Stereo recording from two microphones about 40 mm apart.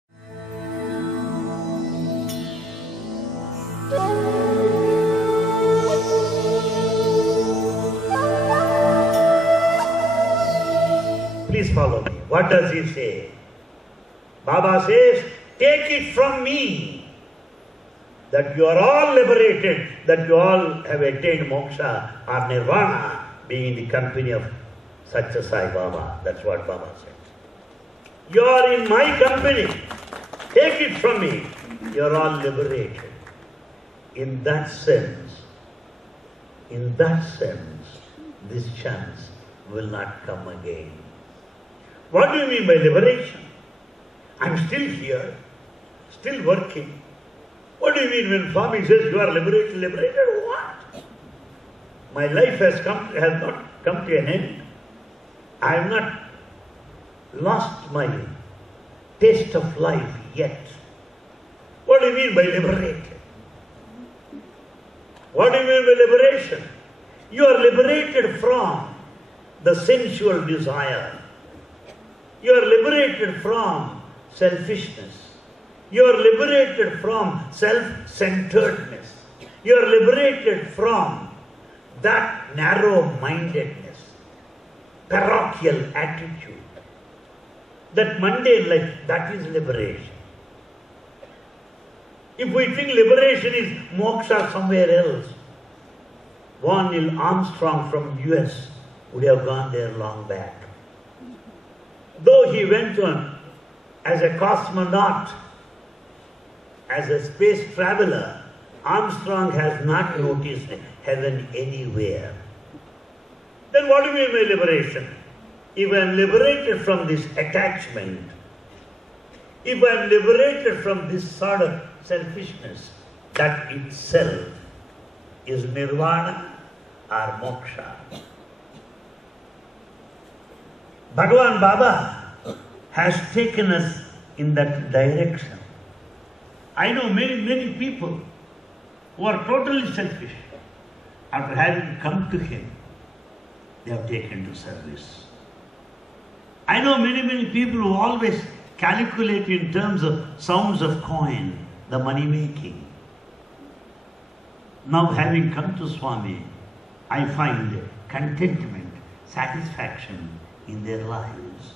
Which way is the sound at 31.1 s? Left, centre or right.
Centre.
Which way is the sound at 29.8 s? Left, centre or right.
Centre.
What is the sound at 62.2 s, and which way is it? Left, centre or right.
A man's voice, centre.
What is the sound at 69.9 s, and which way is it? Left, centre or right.
A man's voice, centre.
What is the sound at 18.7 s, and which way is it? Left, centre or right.
A man's voice, centre.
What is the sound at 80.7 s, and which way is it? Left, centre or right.
A man's voice, centre.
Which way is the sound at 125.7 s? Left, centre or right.
Centre.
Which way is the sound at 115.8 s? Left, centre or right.
Centre.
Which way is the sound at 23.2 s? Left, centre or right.
Centre.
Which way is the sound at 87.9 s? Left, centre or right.
Centre.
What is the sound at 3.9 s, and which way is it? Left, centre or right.
Music, centre.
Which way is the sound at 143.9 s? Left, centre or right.
Centre.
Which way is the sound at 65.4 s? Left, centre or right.
Centre.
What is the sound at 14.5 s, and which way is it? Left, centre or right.
A man's voice, centre.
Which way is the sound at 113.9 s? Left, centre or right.
Centre.